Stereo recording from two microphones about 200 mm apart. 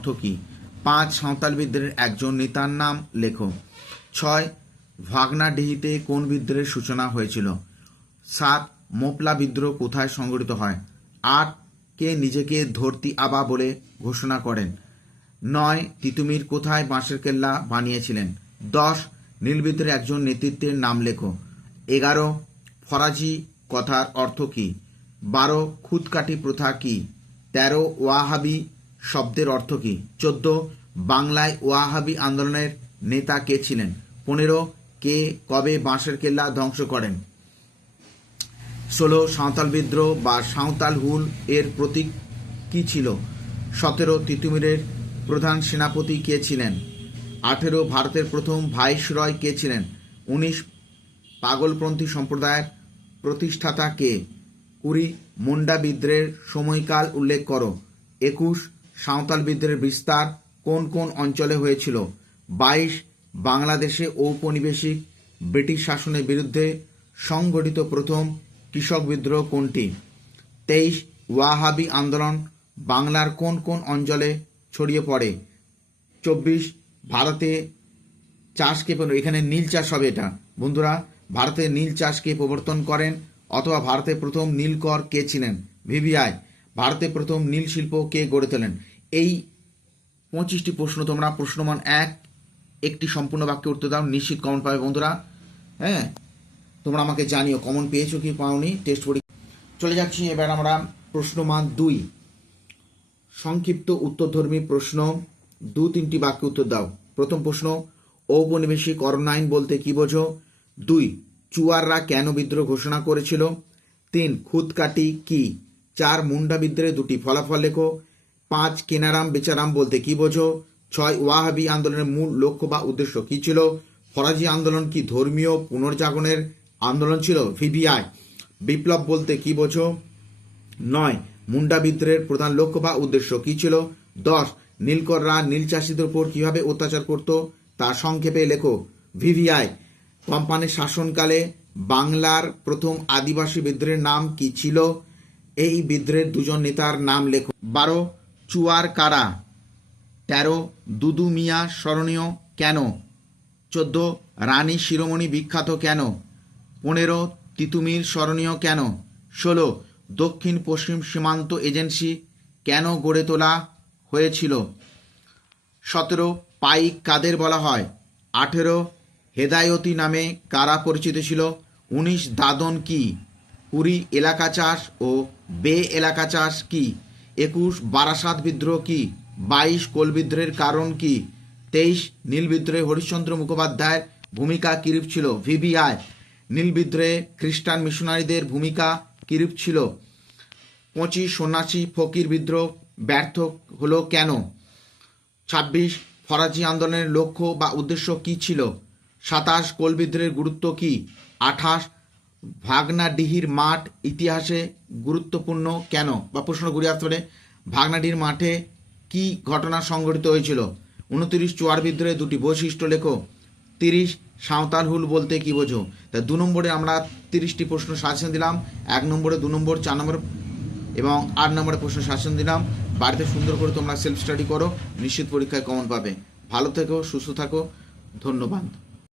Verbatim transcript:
কি? পাঁচ, সাঁওতাল বিদ্রোহের একজন নেতার নাম লেখো। ছয়, ভাগনাডিহিতে কোন বিদ্রোহের সূচনা হয়েছিল? সাত, মোপলা বিদ্রোহ কোথায় সংঘটিত হয়? আট, কে নিজেকে ধরতি আবা বলে ঘোষণা করেন? নয়, তিতুমির কোথায় বাঁশের কেল্লা বানিয়েছিলেন? দশ, নীল বিদ্রোহের একজন নেতৃত্বের নাম লেখো। এগারো, ফরাজি কথার অর্থ কি? বারো, খুদকাঠি প্রথা কি? তেরো, ওয়াহাবি শব্দের অর্থ কি? চোদ্দ, বাংলায় ওয়াহাবি আন্দোলনের নেতা কে ছিলেন? পনেরো, কে কবে বাঁশের কেল্লা ধ্বংস করেন? ষোলো, সাঁওতাল বিদ্রোহ বা সাঁওতাল হুল এর প্রতীক কি ছিল? সতেরো, তিতুমিরের প্রধান সেনাপতি কে ছিলেন? আঠেরো, ভারতের প্রথম ভাইসরয় কে ছিলেন? উনিশ, পাগলপন্থী সম্প্রদায়ের প্রতিষ্ঠাতা কে? কুড়ি, মুন্ডা বিদ্রোহের সময়কাল উল্লেখ করো। একুশ, সাঁওতাল বিদ্রোহের বিস্তার কোন কোন অঞ্চলে হয়েছিল? বাইশ, বাংলাদেশে ঔপনিবেশিক ব্রিটিশ শাসনের বিরুদ্ধে সংগঠিত প্রথম কৃষক বিদ্রোহ কোনটি? তেইশ, ওয়াহাবি আন্দোলন বাংলার কোন কোন অঞ্চলে ছড়িয়ে পড়ে? চব্বিশ, ভারতে চাষকে, এখানে নীল চাষ হবে এটা বন্ধুরা, ভারতে নীল চাষকে প্রবর্তন করেন অথবা ভারতে প্রথম নীলকর কে ছিলেন? ভিভিআই। ভারতে প্রথম নীল শিল্প কে গড়ে তোলেন? এই পঁচিশটি প্রশ্ন তোমরা প্রশ্নমান এক একটি সম্পূর্ণ বাক্যে উত্তর দাও, নিশ্চিত কমন পাবে বন্ধুরা। হ্যাঁ, তোমরা আমাকে জানিও কমন পেয়েছো কি পাওনি টেস্ট পরীক্ষা। চলে যাচ্ছি এবার আমরা প্রশ্নমান দুই, সংক্ষিপ্ত উত্তরধর্মী প্রশ্ন, দু তিনটি বাক্যে উত্তর দাও। প্রথম প্রশ্ন, ঔপনিবেশিক অরণ্যায়ন বলতে কি বোঝো? দুই, চুয়াররা কেন বিদ্রোহ ঘোষণা করেছিল? তিন, খুদকাঠি কি? চার, মুন্ডা বিদ্রোহের দুটি ফলাফল লেখো। পাঁচ, কেনারাম বেচারাম বলতে কি বোঝো? ছয়, ওয়াহাবি আন্দোলনের মূল লক্ষ্য বা উদ্দেশ্য কি ছিল? ফরাজি আন্দোলন কি ধর্মীয় পুনর্জাগরণের আন্দোলন ছিল? ভিভিআই। বিপ্লব বলতে কি বোঝো? নয়, মুন্ডা বিদ্রোহের প্রধান লক্ষ্য বা উদ্দেশ্য কি ছিল? দশ, নীলকররা নীল চাষীদের উপর কিভাবে অত্যাচার করত তা সংক্ষেপে লেখো। ভিভিআই। কোম্পানির শাসনকালে বাংলার প্রথম আদিবাসী বিদ্রোহের নাম কি ছিল? এই বিদ্রোহের দুজন নেতার নাম লেখো। বারো, চুয়ার কারা? তেরো, দুদু মিয়া স্মরণীয় কেন? চোদ্দ, রানী শিরোমণি বিখ্যাত কেন? পনেরো, তিতুমির স্মরণীয় কেন? ষোলো, দক্ষিণ পশ্চিম সীমান্ত এজেন্সি কেন গড়ে তোলা হয়েছিল? সতেরো, পাইক কাদের বলা হয়? আঠেরো, হেদায়তি নামে কারা পরিচিত ছিল? উনিশ, দাদন কি? কুড়ি, এলাকা চাষ ও বে এলাকা চাষ কি? একুশ, বারাসাত বিদ্রোহ কি? বাইশ, কোল বিদ্রোহের কারণ কি? তেইশ, নীল বিদ্রোহে হরিশ্চন্দ্র মুখোপাধ্যায়ের ভূমিকা কিরূপ ছিল? ভিভিআই। নীল বিদ্রোহে খ্রিস্টান মিশনারিদের ভূমিকা কিরূপ ছিল? পঁচিশ, সন্ন্যাসী ফকির বিদ্রোহ ব্যর্থ হলো কেন? ছাব্বিশ, ফরাজি আন্দোলনের লক্ষ্য বা উদ্দেশ্য কি ছিল? সাতাশ, কোল বিদ্রোহের গুরুত্ব কি? আঠাশ, ভাগনাডিহির মাঠ ইতিহাসে গুরুত্বপূর্ণ কেন? বা প্রশ্ন ঘুরে আসতে পারে, ভাগনাডিহির মাঠে কি ঘটনা সংঘটিত হয়েছিল? উনত্রিশ, চুয়ার বিদ্রোহের দুটি বৈশিষ্ট্য লেখো। তিরিশ, সাঁওতাল হুল বলতে কি বোঝো? তা দু নম্বরে আমরা তিরিশটি প্রশ্ন সাজেশন দিলাম, এক নম্বরে, দু নম্বর, চার নম্বর এবং আট নম্বরে প্রশ্ন সাজেশন দিলাম। বাড়িতে সুন্দর করে তোমরা সেলফ স্টাডি করো, নিশ্চিত পরীক্ষায় কমন পাবে। ভালো থেকো, সুস্থ থাকো, ধন্যবাদ।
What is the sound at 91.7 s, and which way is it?
Speech, 10° left (ahead or behind).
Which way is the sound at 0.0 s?
10° left (ahead or behind).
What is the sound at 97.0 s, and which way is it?
A man's voice, 35° left (ahead or behind).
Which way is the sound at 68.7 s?
10° left (ahead or behind).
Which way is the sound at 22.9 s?
10° left (ahead or behind).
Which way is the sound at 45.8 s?
10° left (ahead or behind).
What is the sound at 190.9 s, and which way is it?
Speech, 5° left (ahead or behind).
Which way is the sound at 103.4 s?
5° left (ahead or behind).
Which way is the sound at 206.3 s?
Centre (ahead or behind).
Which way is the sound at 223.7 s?
Centre (ahead or behind).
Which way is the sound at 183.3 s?
5° left (ahead or behind).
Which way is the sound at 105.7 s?
10° left (ahead or behind).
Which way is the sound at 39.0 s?
10° left (ahead or behind).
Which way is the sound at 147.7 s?
Centre (ahead or behind).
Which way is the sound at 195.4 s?
5° left (ahead or behind).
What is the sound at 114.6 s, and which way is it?
Speech, 10° left (ahead or behind).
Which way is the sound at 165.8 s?
5° left (ahead or behind).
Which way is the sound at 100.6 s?
10° left (ahead or behind).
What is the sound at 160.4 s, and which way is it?
A man's voice, centre (ahead or behind).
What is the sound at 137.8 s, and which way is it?
A man's voice, 15° left (ahead or behind).